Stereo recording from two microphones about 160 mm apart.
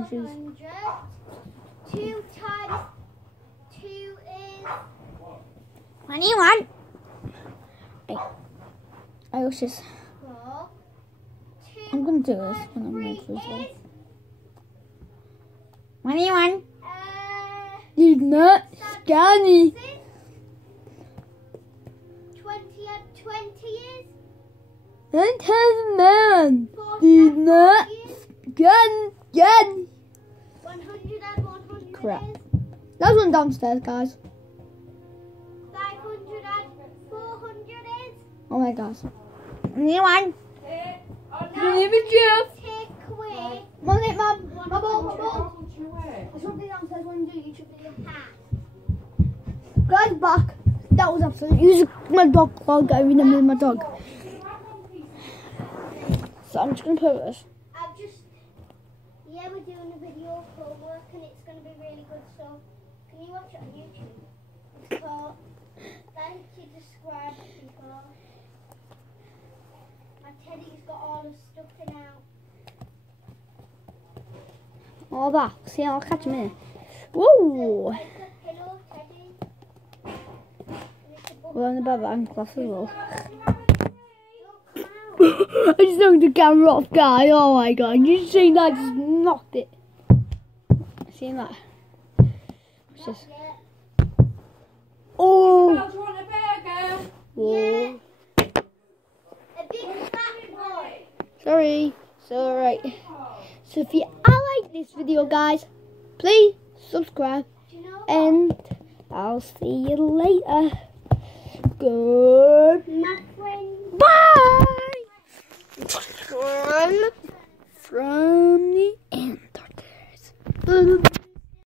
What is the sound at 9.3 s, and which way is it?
A child's voice, 5° right (ahead or behind).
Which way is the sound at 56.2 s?
Centre (ahead or behind).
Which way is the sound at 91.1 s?
Centre (ahead or behind).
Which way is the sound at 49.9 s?
5° right (ahead or behind).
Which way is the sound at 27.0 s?
5° right (ahead or behind).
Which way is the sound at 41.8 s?
15° left (ahead or behind).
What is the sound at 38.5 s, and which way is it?
A woman's voice, 5° right (ahead or behind).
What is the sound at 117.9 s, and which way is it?
A child's voice, 10° left (ahead or behind).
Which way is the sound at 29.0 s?
5° right (ahead or behind).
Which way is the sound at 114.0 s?
Centre (ahead or behind).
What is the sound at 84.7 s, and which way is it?
A woman's voice, 5° left (ahead or behind).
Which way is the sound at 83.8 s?
65° right (ahead or behind).